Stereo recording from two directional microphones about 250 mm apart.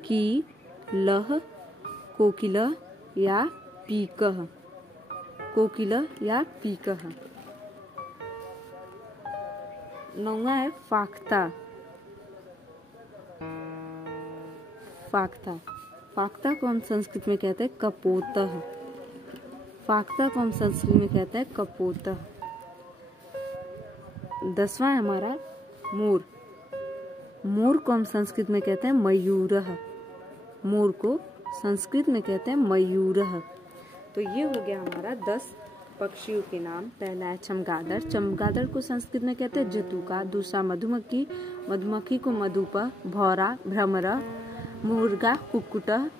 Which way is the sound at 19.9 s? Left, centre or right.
Centre.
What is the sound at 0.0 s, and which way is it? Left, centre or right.
A woman's voice, centre.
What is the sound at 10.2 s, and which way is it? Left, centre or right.
Speech, centre.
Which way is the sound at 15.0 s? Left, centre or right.
Centre.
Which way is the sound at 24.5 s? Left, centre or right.
Centre.